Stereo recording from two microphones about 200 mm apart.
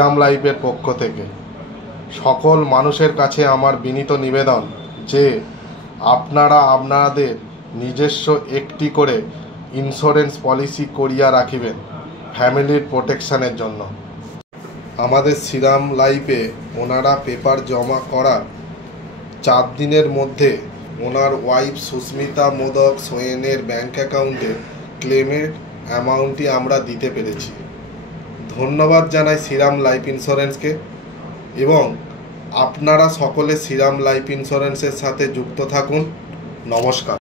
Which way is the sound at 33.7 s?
70° left (ahead or behind).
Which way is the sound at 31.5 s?
65° left (ahead or behind).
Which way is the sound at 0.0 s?
25° left (ahead or behind).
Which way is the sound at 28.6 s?
65° left (ahead or behind).